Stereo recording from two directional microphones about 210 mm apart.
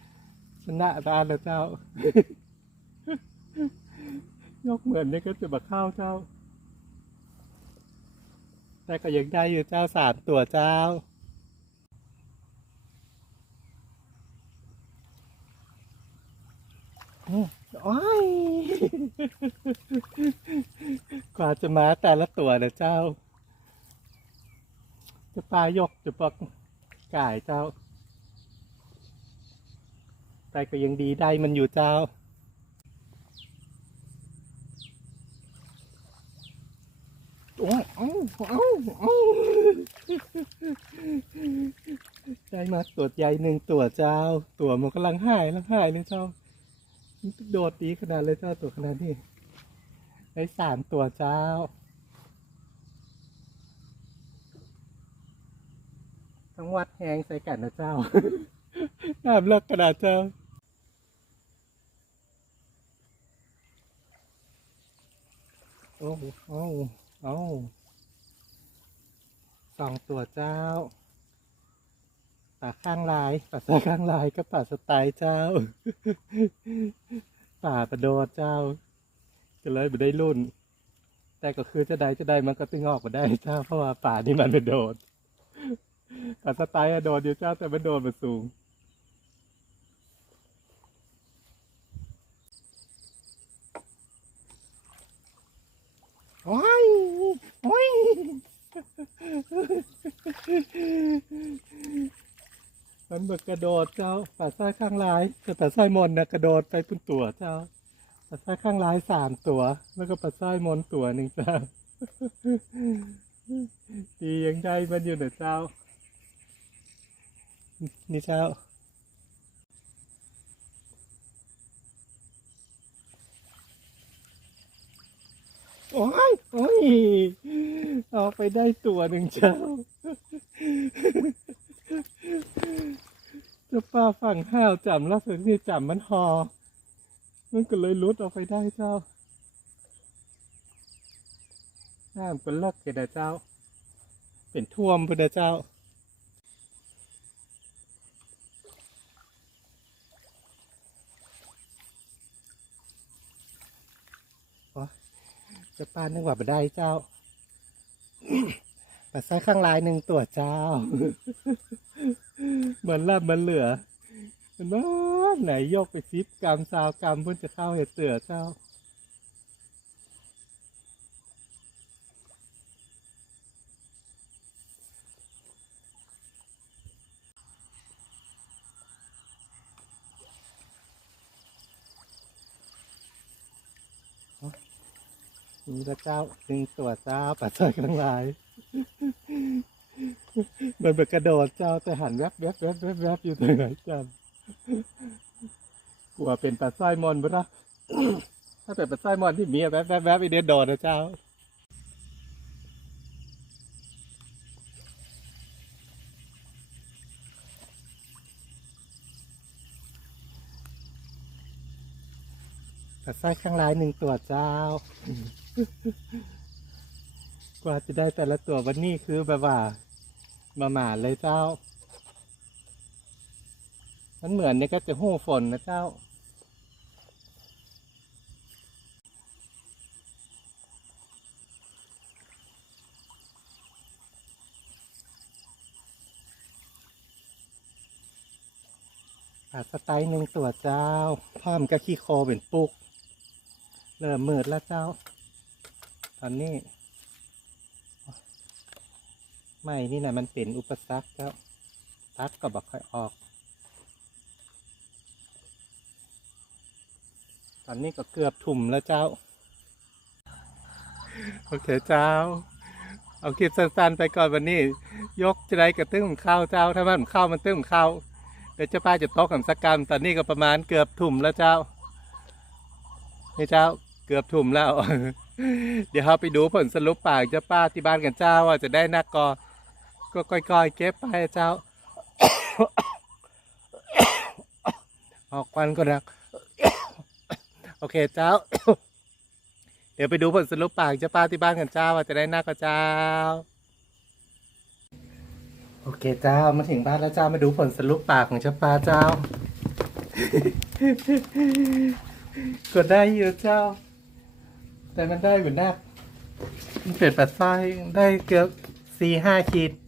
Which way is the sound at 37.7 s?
35° right (ahead or behind).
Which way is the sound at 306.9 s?
Centre (ahead or behind).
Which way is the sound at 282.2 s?
5° left (ahead or behind).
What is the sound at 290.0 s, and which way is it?
Speech, centre (ahead or behind).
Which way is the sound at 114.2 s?
30° right (ahead or behind).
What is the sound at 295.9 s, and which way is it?
Speech, 10° left (ahead or behind).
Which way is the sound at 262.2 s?
Centre (ahead or behind).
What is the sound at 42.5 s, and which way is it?
Speech, 30° right (ahead or behind).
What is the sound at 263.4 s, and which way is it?
Speech, centre (ahead or behind).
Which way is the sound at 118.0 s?
35° right (ahead or behind).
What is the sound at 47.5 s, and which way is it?
Speech, 35° right (ahead or behind).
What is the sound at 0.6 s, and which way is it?
Speech, 35° right (ahead or behind).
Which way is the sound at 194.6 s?
35° right (ahead or behind).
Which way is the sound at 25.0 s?
30° right (ahead or behind).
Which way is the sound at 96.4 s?
40° right (ahead or behind).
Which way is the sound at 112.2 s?
30° right (ahead or behind).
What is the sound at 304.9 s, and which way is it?
Speech, 25° left (ahead or behind).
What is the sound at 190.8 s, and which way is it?
Speech, 35° right (ahead or behind).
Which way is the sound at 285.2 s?
5° left (ahead or behind).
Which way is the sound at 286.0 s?
Centre (ahead or behind).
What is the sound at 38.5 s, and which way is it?
Speech, 35° right (ahead or behind).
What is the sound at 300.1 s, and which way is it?
Speech, 10° right (ahead or behind).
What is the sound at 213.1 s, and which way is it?
Speech, 40° right (ahead or behind).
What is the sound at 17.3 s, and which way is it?
Speech, 25° right (ahead or behind).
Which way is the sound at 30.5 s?
30° right (ahead or behind).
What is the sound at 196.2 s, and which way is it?
Speech, 30° right (ahead or behind).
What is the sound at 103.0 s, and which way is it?
Speech, 35° right (ahead or behind).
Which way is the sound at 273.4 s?
Centre (ahead or behind).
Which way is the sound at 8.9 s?
35° right (ahead or behind).